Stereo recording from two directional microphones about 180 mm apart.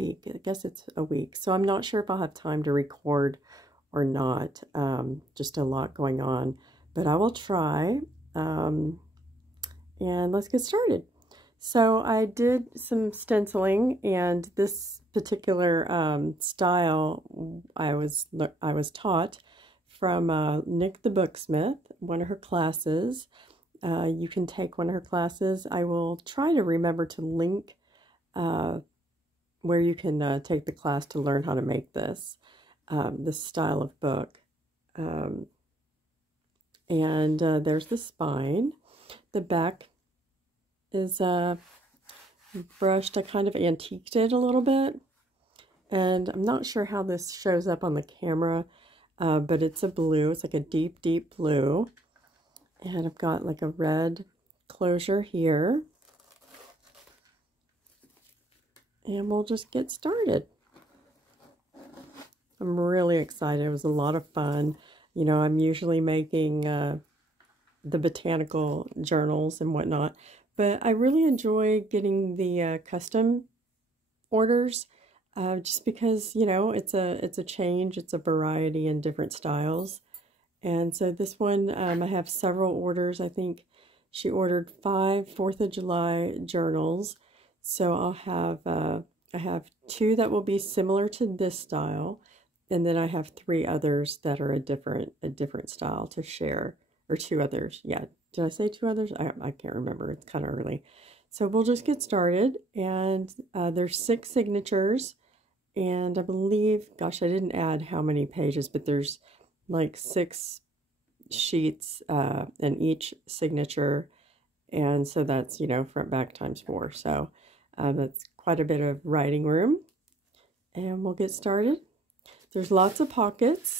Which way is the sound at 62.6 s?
20° right (ahead or behind).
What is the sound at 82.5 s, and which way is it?
Speech, 35° right (ahead or behind).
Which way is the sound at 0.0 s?
25° right (ahead or behind).